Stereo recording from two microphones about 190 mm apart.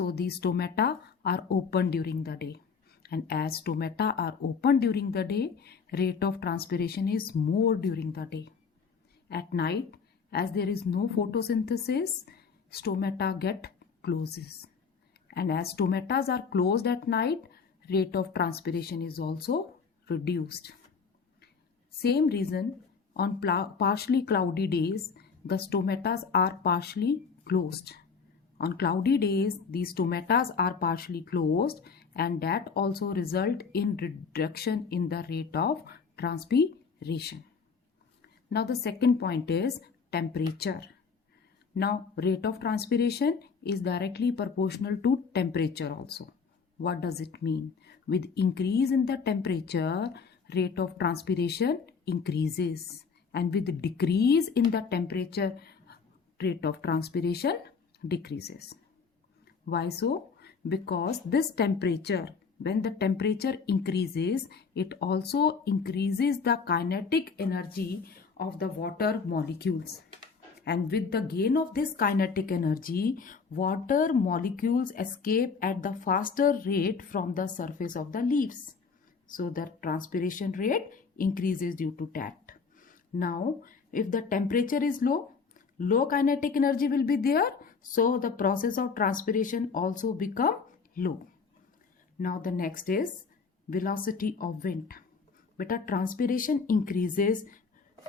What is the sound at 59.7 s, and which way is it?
A woman's voice, 60° left (ahead or behind).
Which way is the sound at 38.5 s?
55° left (ahead or behind).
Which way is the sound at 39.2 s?
60° left (ahead or behind).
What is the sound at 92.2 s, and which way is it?
Speech, 45° left (ahead or behind).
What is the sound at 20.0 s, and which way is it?
Speech, 55° left (ahead or behind).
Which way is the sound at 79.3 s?
45° left (ahead or behind).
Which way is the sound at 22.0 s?
60° left (ahead or behind).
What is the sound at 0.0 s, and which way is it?
Speech, 55° left (ahead or behind).